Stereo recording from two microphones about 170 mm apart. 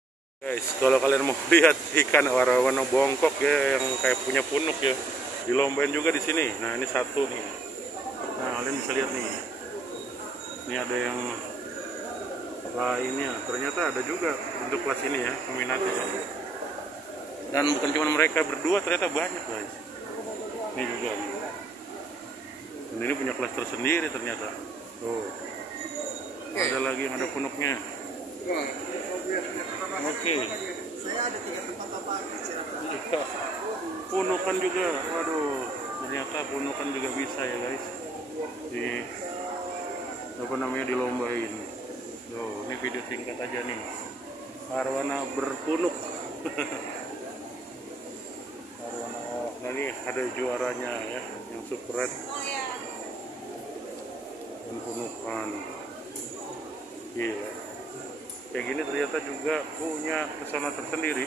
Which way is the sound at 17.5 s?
20° left (ahead or behind).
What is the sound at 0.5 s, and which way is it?
Speech, 5° left (ahead or behind).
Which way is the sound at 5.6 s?
15° left (ahead or behind).